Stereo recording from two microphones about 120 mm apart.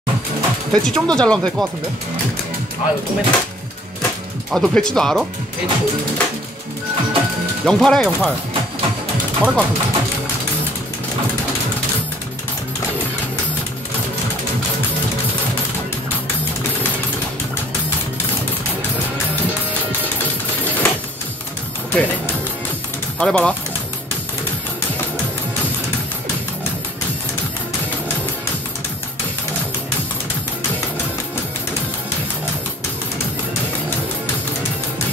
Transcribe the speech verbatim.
배치 좀 더 잘 나오면 될 것 같은데? 아 이거 또 아 너 배치도 알아? 배치 영팔 해 영팔 잘할 것 같은데. 오케이 잘해봐라.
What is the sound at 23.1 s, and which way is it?
Speech, 5° left (ahead or behind).